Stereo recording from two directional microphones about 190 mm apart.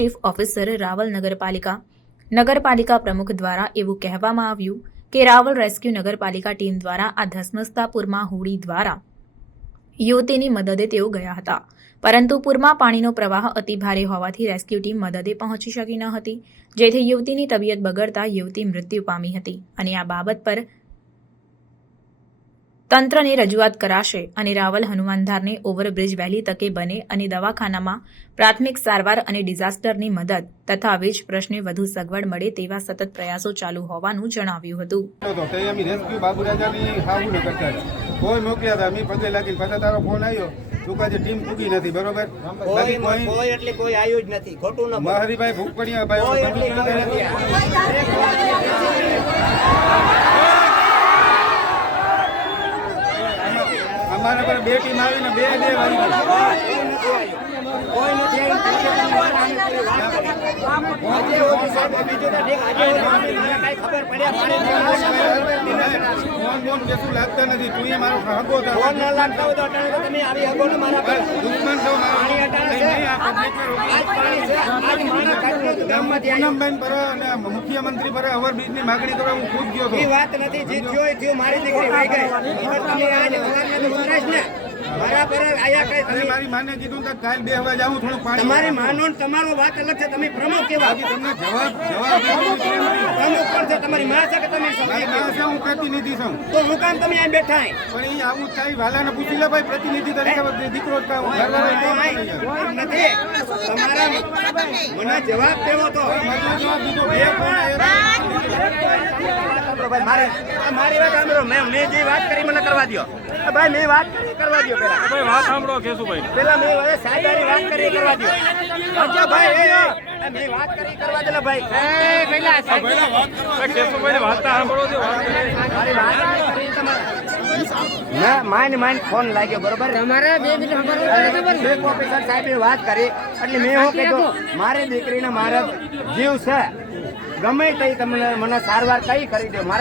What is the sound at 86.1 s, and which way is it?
A man's voice, 15° left (ahead or behind).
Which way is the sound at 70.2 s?
35° right (ahead or behind).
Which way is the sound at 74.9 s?
35° right (ahead or behind).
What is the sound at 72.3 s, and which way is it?
Speech, 35° right (ahead or behind).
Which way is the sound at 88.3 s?
45° right (ahead or behind).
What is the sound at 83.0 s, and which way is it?
A man's voice, 40° right (ahead or behind).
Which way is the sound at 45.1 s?
10° left (ahead or behind).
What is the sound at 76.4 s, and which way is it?
A man's voice, 15° left (ahead or behind).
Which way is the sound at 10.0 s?
10° right (ahead or behind).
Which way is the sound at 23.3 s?
10° right (ahead or behind).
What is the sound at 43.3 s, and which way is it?
A man's voice, 40° right (ahead or behind).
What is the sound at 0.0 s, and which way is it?
A woman's voice, 10° right (ahead or behind).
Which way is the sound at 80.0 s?
40° right (ahead or behind).